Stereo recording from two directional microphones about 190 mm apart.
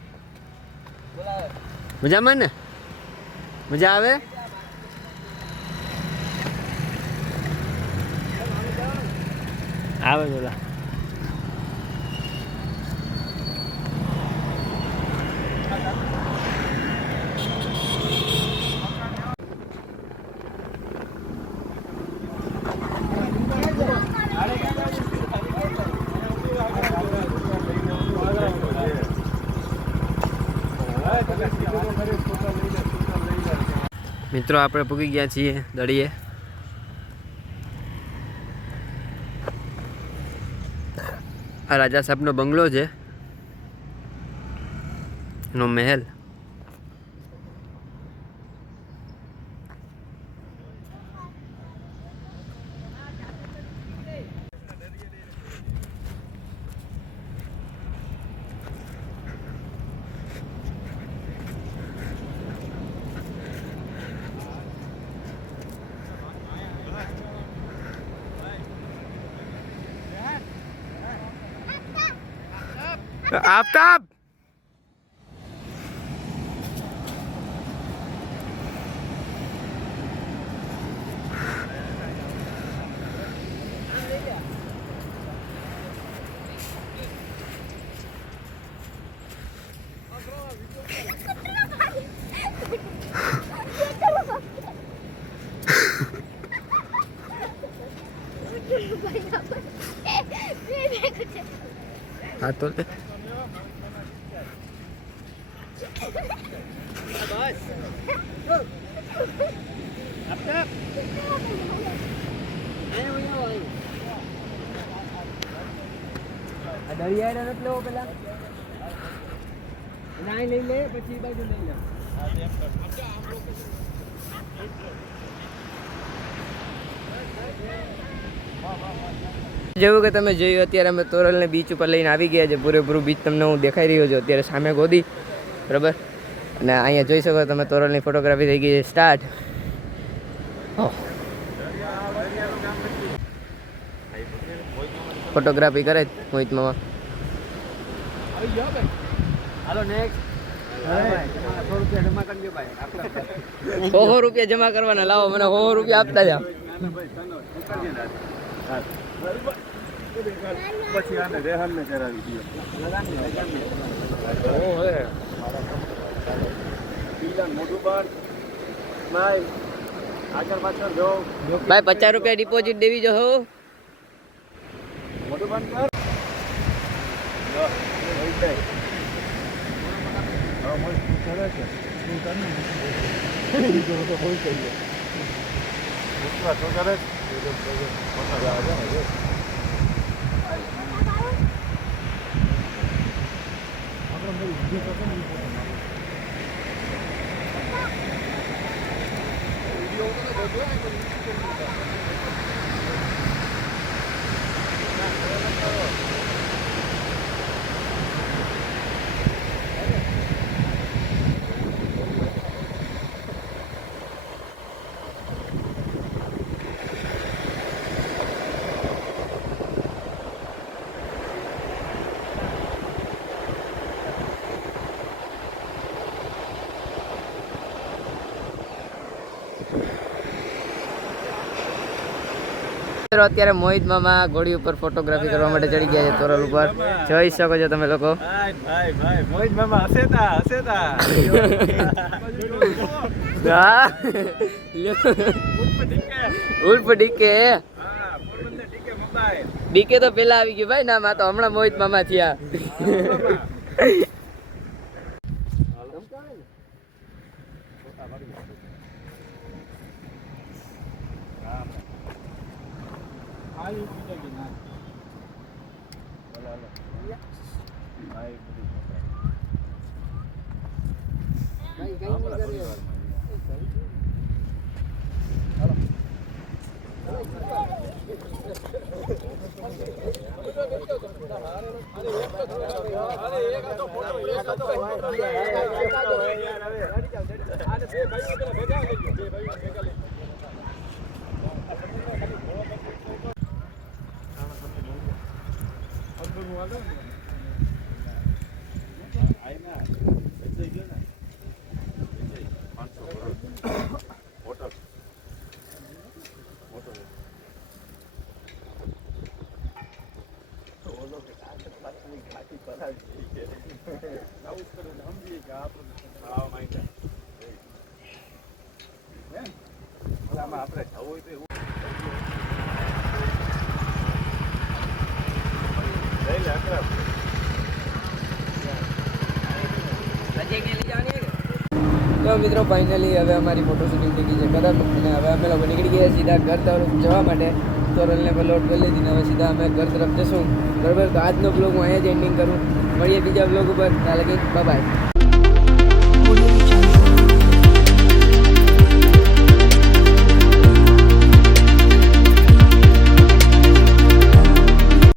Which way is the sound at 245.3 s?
50° right (ahead or behind).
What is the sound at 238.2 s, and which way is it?
Speech, 80° right.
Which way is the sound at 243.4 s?
10° right (ahead or behind).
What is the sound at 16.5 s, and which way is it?
Vehicle, 65° right (ahead or behind).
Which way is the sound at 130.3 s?
35° right (ahead or behind).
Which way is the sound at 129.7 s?
10° right (ahead or behind).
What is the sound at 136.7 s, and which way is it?
Speech, 15° right (ahead or behind).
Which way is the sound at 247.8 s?
80° right.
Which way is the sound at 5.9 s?
45° right (ahead or behind).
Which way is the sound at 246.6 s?
20° right (ahead or behind).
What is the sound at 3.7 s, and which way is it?
Speech, 20° left (ahead or behind).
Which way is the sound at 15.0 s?
45° left (ahead or behind).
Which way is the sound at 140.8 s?
25° right (ahead or behind).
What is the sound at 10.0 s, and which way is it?
Speech, centre (ahead or behind).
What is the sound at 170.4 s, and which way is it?
Speech, 25° right (ahead or behind).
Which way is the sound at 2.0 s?
20° left (ahead or behind).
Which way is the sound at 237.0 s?
10° right (ahead or behind).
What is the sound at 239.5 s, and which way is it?
Speech, 10° left (ahead or behind).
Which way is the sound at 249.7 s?
30° right (ahead or behind).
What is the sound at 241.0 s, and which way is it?
Speech, 25° right (ahead or behind).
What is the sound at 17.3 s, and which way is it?
Vehicle, 25° right (ahead or behind).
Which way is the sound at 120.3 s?
35° left (ahead or behind).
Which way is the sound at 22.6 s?
15° left (ahead or behind).